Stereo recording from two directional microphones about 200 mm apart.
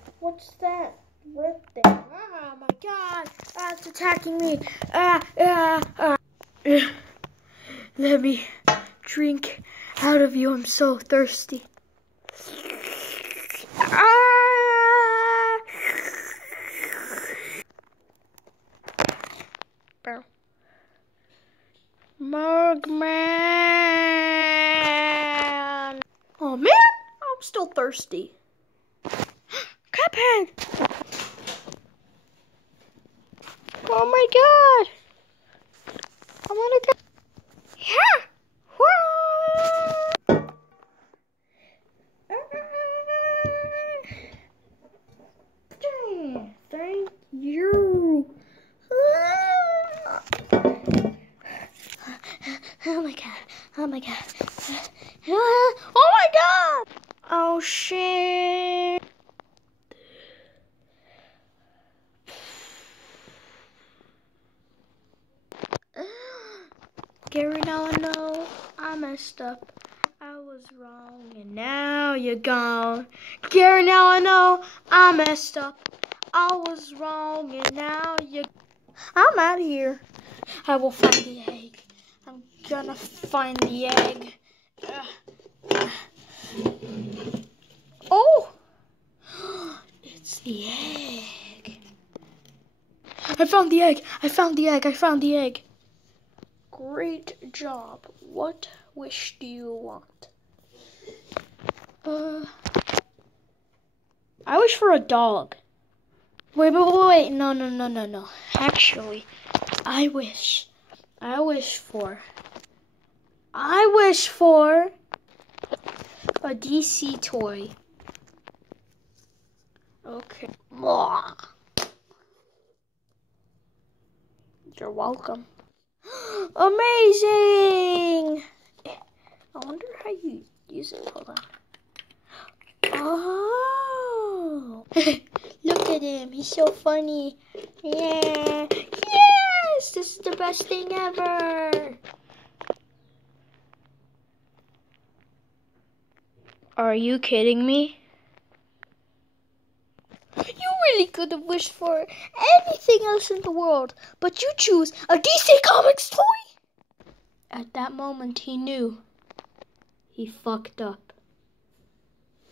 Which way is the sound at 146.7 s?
Centre (ahead or behind).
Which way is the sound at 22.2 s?
10° right (ahead or behind).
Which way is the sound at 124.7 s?
10° left (ahead or behind).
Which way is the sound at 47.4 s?
50° left (ahead or behind).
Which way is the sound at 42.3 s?
50° left (ahead or behind).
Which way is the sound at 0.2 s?
30° right (ahead or behind).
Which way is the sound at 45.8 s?
45° left (ahead or behind).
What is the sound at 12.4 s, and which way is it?
Zipper, 5° left (ahead or behind).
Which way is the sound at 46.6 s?
45° left (ahead or behind).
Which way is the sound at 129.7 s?
5° right (ahead or behind).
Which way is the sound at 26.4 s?
5° right (ahead or behind).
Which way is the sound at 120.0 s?
5° right (ahead or behind).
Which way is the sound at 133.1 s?
5° right (ahead or behind).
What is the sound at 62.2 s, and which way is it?
Snort, centre (ahead or behind).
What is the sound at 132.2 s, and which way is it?
Whispering, 5° right (ahead or behind).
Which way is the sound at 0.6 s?
45° right (ahead or behind).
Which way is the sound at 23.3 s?
10° right (ahead or behind).